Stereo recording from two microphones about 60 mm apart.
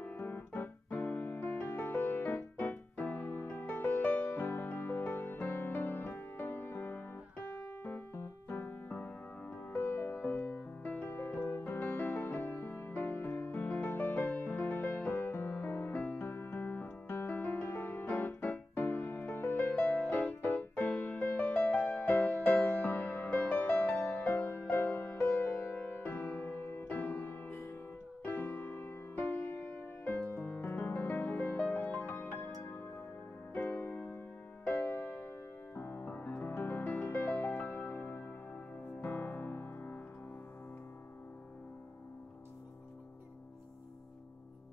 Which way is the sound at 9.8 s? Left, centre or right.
Left.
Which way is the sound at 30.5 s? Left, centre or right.
Left.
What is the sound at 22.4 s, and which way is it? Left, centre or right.
Music, left.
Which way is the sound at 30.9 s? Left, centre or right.
Left.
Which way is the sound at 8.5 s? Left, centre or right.
Left.